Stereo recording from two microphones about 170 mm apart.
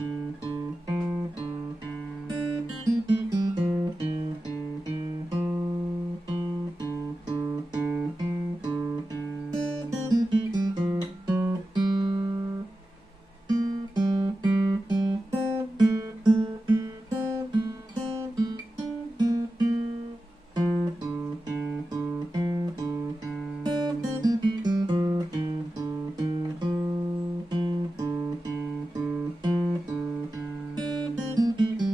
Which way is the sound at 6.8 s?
25° right (ahead or behind).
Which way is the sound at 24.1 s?
25° right (ahead or behind).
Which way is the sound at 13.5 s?
25° right (ahead or behind).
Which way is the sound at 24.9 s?
20° right (ahead or behind).